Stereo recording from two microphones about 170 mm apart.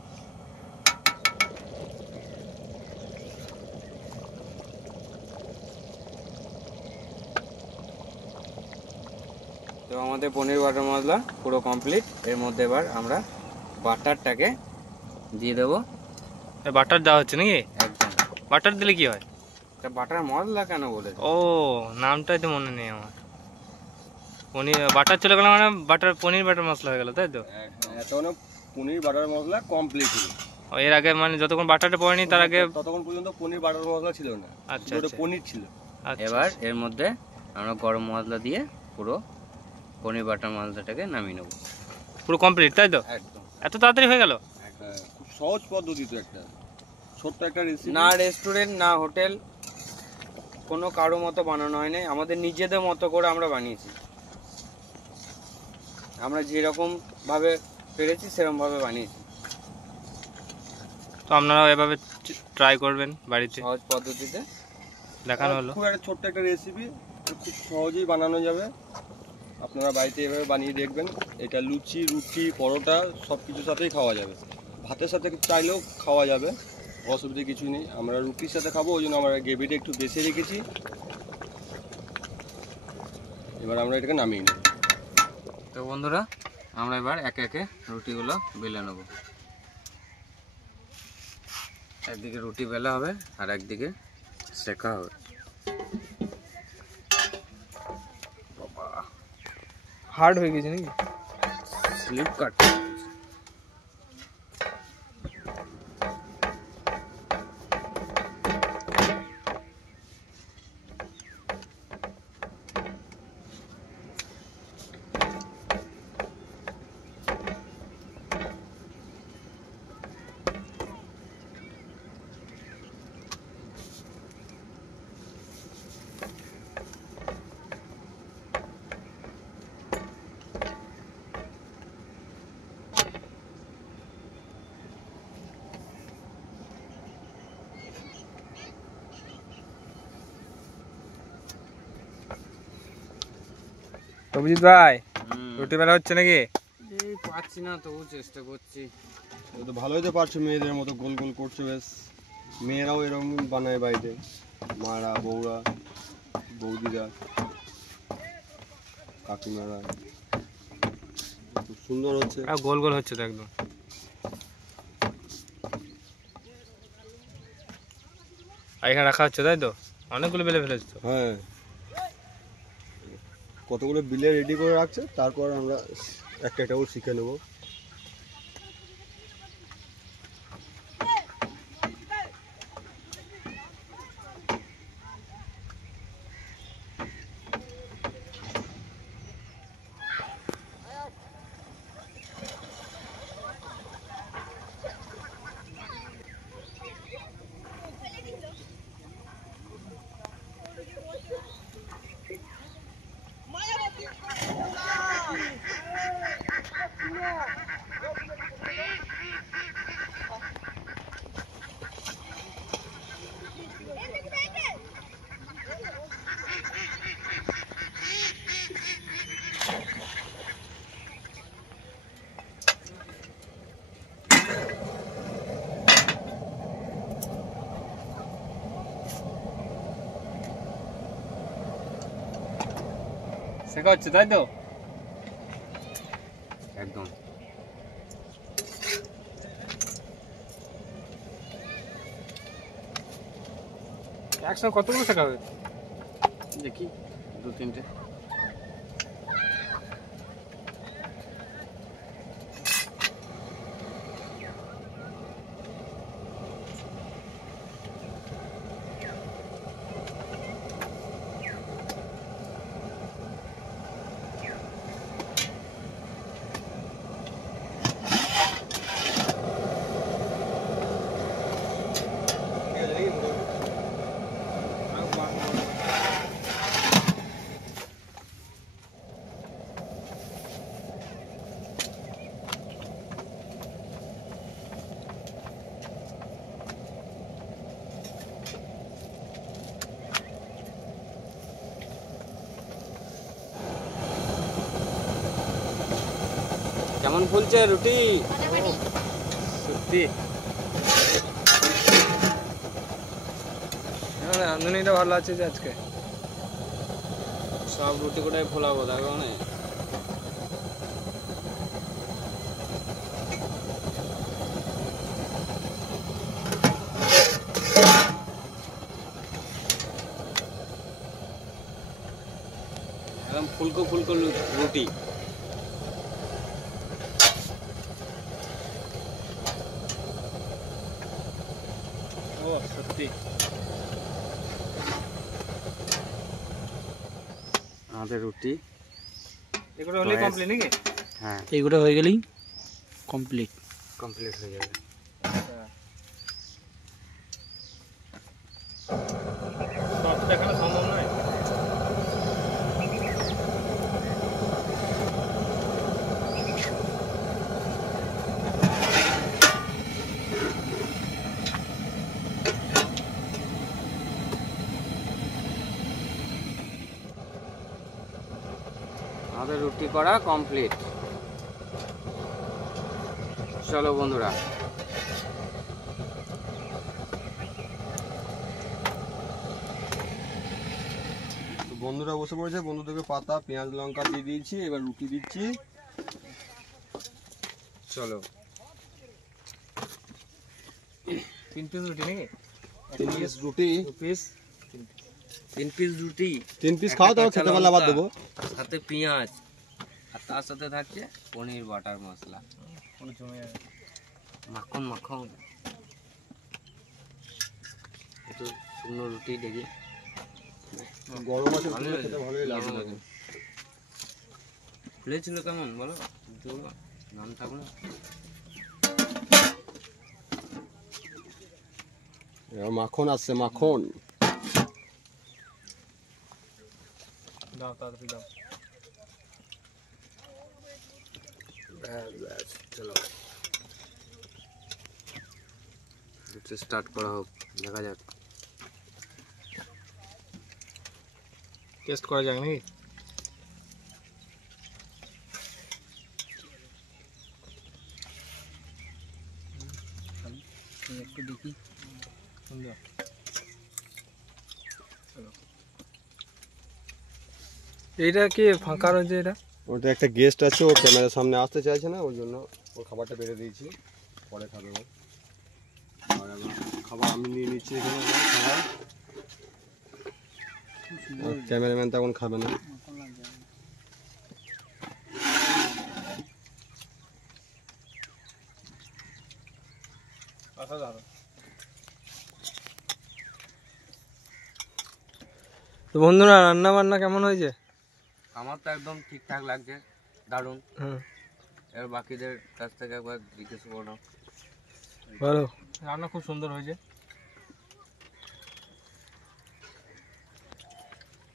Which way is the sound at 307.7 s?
30° right (ahead or behind).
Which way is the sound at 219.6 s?
Centre (ahead or behind).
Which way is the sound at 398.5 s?
80° left.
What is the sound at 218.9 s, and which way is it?
Goose, 30° left (ahead or behind).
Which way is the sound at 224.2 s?
10° left (ahead or behind).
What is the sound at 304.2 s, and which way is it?
Speech, centre (ahead or behind).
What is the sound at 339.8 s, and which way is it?
Speech, 50° right (ahead or behind).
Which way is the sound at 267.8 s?
10° right (ahead or behind).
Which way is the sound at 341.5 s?
5° left (ahead or behind).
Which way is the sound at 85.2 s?
10° left (ahead or behind).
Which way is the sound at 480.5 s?
15° right (ahead or behind).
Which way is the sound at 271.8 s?
15° left (ahead or behind).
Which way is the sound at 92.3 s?
5° left (ahead or behind).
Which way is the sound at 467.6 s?
20° right (ahead or behind).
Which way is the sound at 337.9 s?
25° right (ahead or behind).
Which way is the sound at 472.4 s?
35° right (ahead or behind).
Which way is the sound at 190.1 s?
40° right (ahead or behind).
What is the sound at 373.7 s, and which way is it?
Speech, 10° right (ahead or behind).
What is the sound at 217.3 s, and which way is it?
Duck, 20° left (ahead or behind).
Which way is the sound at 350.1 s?
30° left (ahead or behind).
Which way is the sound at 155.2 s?
35° right (ahead or behind).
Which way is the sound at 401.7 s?
40° left (ahead or behind).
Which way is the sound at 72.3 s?
55° left (ahead or behind).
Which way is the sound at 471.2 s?
50° right (ahead or behind).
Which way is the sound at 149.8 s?
55° right (ahead or behind).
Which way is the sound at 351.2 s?
20° left (ahead or behind).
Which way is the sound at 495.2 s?
5° left (ahead or behind).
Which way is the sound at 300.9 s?
20° right (ahead or behind).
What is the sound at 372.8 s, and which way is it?
Vehicle, 20° left (ahead or behind).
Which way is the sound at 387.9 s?
10° left (ahead or behind).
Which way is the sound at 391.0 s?
60° right (ahead or behind).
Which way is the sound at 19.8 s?
15° right (ahead or behind).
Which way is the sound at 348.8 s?
15° left (ahead or behind).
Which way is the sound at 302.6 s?
10° left (ahead or behind).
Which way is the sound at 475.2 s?
25° right (ahead or behind).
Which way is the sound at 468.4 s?
25° right (ahead or behind).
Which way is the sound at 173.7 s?
45° right (ahead or behind).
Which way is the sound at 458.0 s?
Centre (ahead or behind).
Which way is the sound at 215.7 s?
40° left (ahead or behind).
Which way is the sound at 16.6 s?
5° right (ahead or behind).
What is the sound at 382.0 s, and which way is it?
Speech, 5° right (ahead or behind).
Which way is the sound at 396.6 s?
45° right (ahead or behind).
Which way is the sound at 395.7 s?
85° left.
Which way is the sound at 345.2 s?
20° right (ahead or behind).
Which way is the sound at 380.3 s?
90° left.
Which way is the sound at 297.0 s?
25° right (ahead or behind).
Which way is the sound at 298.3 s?
55° right (ahead or behind).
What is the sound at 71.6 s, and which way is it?
Mechanisms, 55° left (ahead or behind).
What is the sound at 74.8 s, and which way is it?
Speech, 50° left (ahead or behind).